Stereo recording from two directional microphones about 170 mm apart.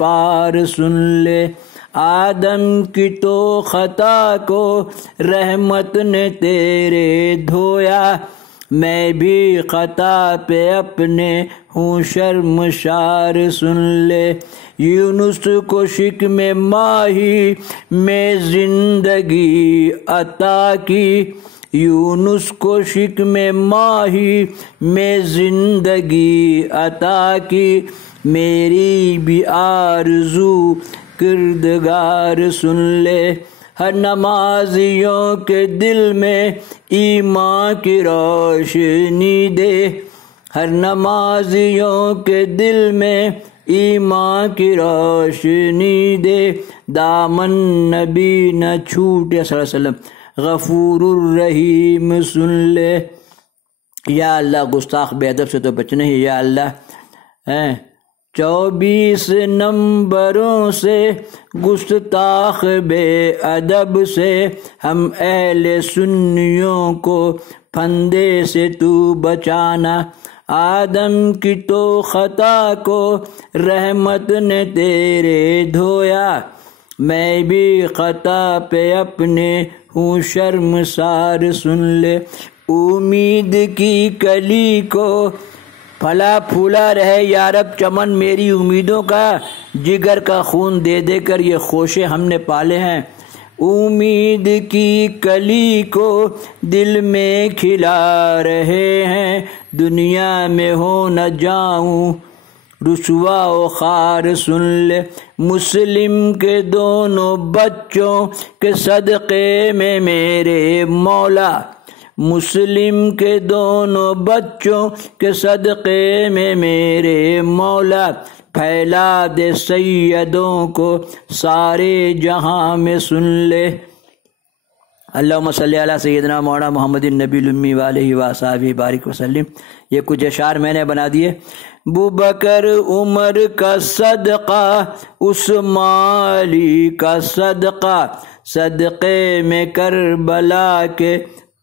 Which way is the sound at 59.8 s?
20° left (ahead or behind).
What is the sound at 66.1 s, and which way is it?
Mantra, 20° left (ahead or behind).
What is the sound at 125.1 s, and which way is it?
A man's voice, 40° left (ahead or behind).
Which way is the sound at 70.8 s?
35° left (ahead or behind).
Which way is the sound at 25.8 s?
35° left (ahead or behind).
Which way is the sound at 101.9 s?
20° left (ahead or behind).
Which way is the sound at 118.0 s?
40° left (ahead or behind).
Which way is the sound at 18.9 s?
35° left (ahead or behind).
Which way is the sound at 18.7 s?
25° left (ahead or behind).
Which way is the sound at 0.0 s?
40° left (ahead or behind).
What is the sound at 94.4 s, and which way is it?
Mantra, 35° left (ahead or behind).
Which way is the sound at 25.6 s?
25° left (ahead or behind).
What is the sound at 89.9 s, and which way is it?
Mantra, 40° left (ahead or behind).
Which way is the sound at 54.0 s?
35° left (ahead or behind).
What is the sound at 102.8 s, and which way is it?
Mantra, 35° left (ahead or behind).